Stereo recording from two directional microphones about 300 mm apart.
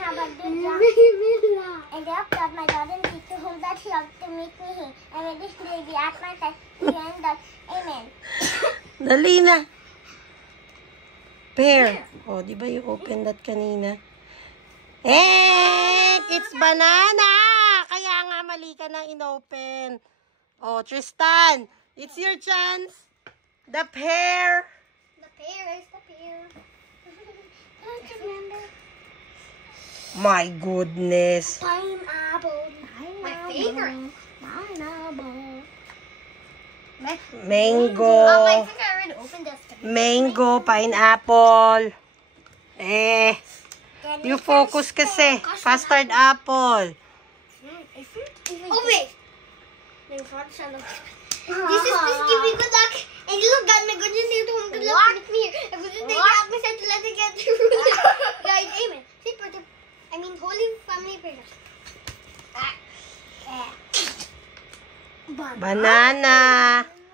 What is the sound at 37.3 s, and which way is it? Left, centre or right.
Speech, centre.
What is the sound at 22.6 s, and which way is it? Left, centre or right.
A child's voice, centre.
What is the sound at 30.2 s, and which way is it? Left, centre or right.
Speech, centre.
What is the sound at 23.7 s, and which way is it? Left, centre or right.
Speech, centre.